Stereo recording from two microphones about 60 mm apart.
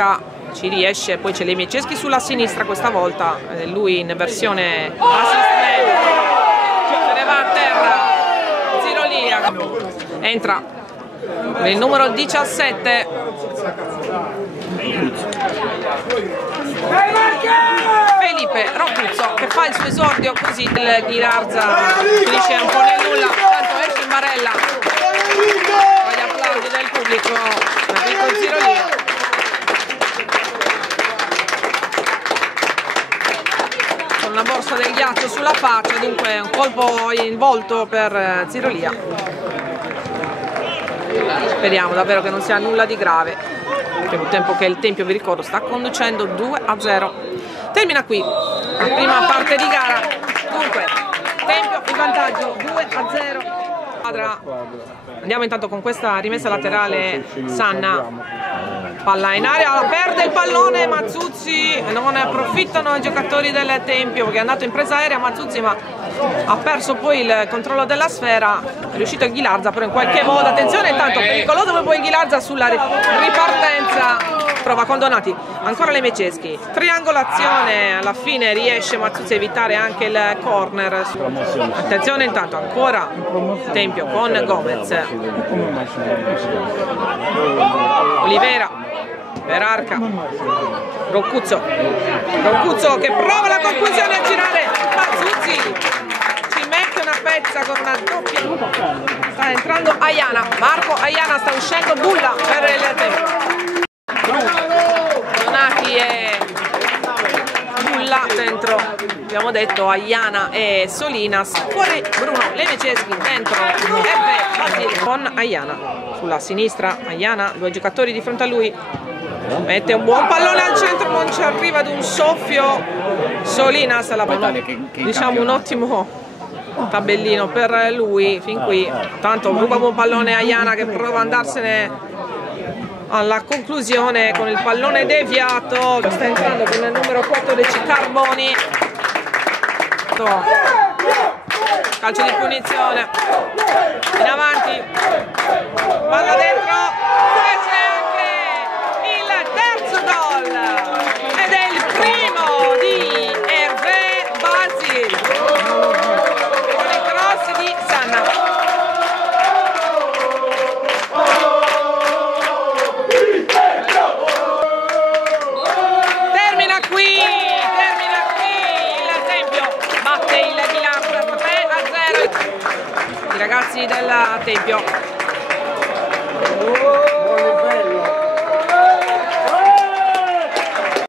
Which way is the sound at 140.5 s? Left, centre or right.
Left.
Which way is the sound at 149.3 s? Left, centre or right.
Centre.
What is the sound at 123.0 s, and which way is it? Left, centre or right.
Speech, centre.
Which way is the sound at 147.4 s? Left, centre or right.
Centre.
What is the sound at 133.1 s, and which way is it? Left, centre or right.
Speech, centre.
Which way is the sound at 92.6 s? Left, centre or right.
Centre.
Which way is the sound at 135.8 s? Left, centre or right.
Centre.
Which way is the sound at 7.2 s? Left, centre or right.
Centre.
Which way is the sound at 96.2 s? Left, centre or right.
Centre.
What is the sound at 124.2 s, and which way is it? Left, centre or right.
Speech, centre.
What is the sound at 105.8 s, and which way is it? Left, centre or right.
Speech, centre.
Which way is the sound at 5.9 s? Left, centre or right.
Centre.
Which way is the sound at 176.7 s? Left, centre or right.
Centre.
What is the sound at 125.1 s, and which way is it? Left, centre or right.
Speech, centre.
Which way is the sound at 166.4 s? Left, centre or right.
Centre.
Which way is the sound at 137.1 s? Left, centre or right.
Centre.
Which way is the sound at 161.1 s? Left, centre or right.
Centre.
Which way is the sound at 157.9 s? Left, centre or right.
Centre.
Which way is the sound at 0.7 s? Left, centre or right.
Centre.